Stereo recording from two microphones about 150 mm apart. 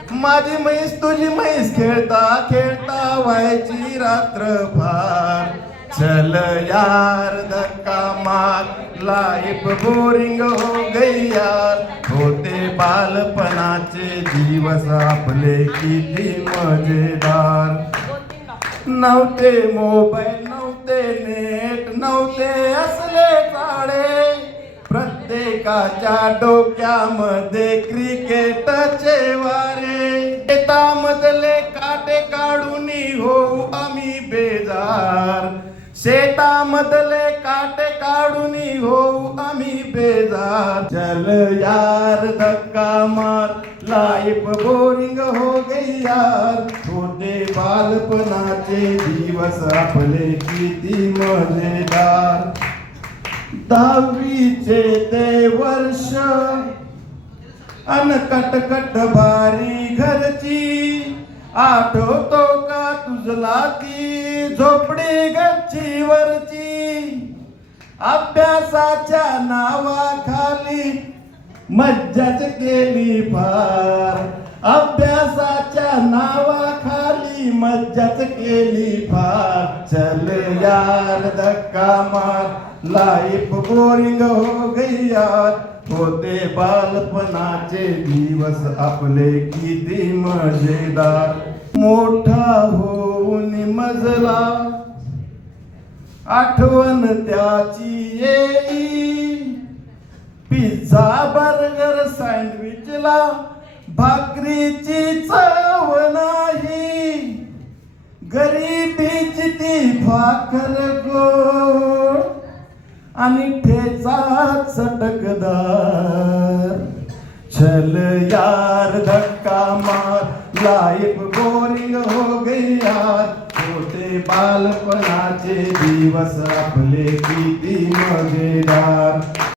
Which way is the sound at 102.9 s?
15° right (ahead or behind).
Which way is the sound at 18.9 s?
10° right (ahead or behind).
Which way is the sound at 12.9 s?
15° right (ahead or behind).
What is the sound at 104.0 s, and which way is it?
Singing, 15° right (ahead or behind).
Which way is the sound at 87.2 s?
20° right (ahead or behind).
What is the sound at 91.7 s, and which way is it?
Singing, 10° right (ahead or behind).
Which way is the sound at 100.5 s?
10° right (ahead or behind).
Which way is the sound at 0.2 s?
5° right (ahead or behind).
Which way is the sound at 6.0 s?
5° right (ahead or behind).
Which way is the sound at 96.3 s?
10° right (ahead or behind).